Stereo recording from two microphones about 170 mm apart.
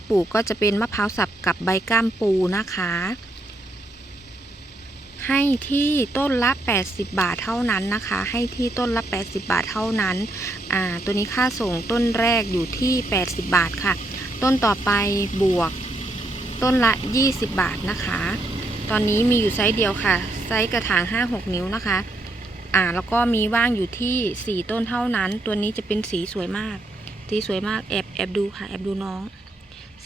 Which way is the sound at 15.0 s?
20° left (ahead or behind).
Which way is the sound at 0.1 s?
15° left (ahead or behind).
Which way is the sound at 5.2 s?
10° left (ahead or behind).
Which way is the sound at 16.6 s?
15° left (ahead or behind).